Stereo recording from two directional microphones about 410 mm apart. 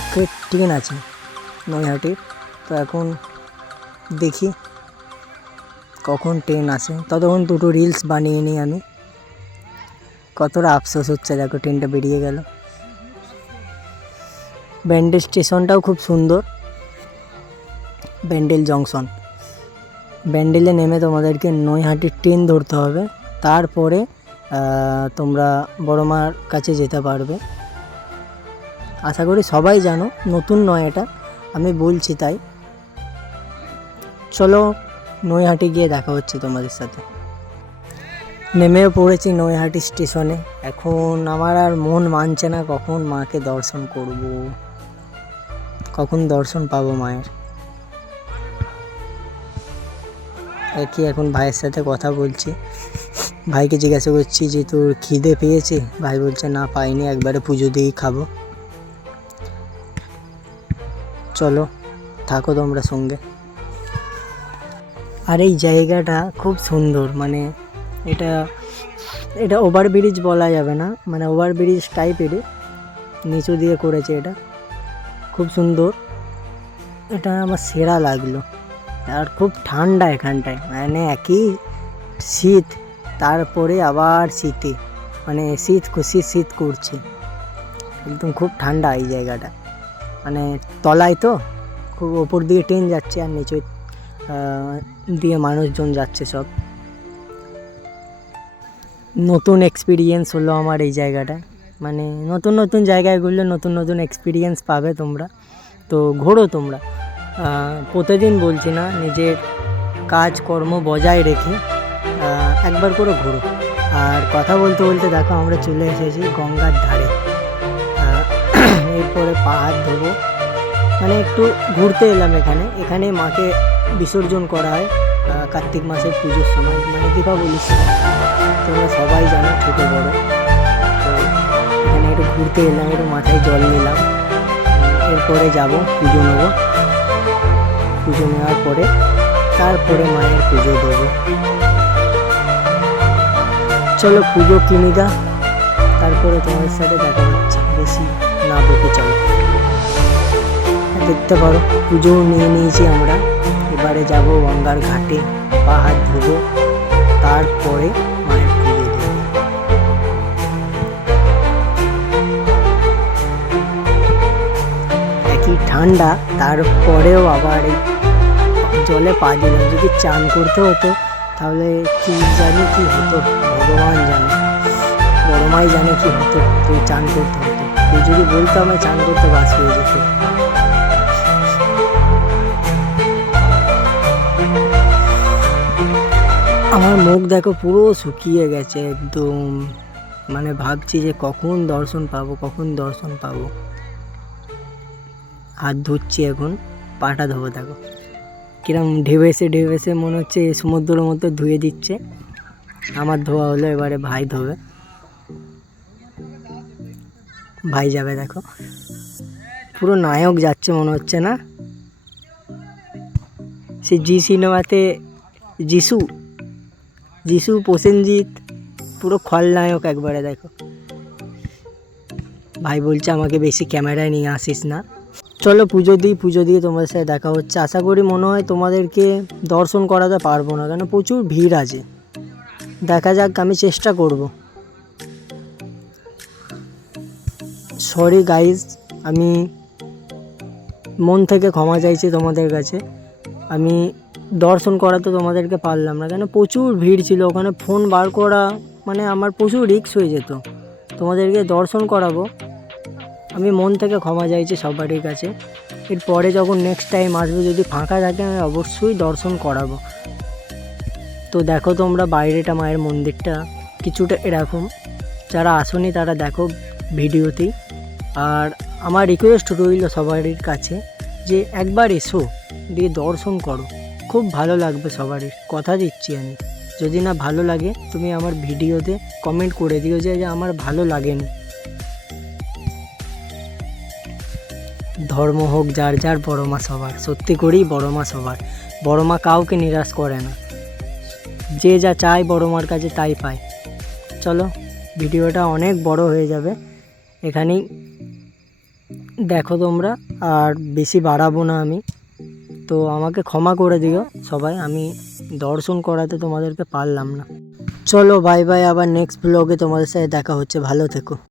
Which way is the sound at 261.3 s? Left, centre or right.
Centre.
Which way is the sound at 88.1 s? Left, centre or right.
Centre.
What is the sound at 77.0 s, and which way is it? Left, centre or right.
Speech, centre.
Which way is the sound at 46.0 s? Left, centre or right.
Centre.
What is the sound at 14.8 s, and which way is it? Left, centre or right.
Speech, centre.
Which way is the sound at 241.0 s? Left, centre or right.
Centre.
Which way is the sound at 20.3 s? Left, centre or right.
Centre.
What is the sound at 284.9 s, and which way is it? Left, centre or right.
Speech, centre.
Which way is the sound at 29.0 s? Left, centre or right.
Centre.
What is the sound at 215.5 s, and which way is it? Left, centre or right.
Speech, centre.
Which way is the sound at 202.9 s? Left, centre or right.
Centre.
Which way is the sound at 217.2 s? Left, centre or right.
Centre.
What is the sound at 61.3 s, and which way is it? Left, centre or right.
Speech, centre.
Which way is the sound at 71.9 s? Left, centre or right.
Centre.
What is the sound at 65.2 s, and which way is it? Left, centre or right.
Speech, centre.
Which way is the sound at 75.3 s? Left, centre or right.
Centre.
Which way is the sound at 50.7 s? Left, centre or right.
Centre.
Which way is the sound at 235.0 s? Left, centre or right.
Centre.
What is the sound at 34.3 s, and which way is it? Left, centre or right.
Speech, centre.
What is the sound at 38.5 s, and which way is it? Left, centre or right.
Speech, centre.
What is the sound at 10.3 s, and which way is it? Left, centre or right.
Speech, centre.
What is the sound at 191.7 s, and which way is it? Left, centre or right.
Speech, centre.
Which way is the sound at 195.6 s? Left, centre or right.
Centre.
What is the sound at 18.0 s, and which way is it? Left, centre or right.
Speech, centre.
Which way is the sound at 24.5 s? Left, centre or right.
Centre.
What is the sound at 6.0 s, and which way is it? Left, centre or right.
Speech, centre.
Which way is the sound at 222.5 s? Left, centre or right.
Centre.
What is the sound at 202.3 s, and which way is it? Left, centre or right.
Fowl, right.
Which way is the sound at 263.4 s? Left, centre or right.
Centre.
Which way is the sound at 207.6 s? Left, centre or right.
Centre.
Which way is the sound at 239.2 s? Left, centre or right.
Centre.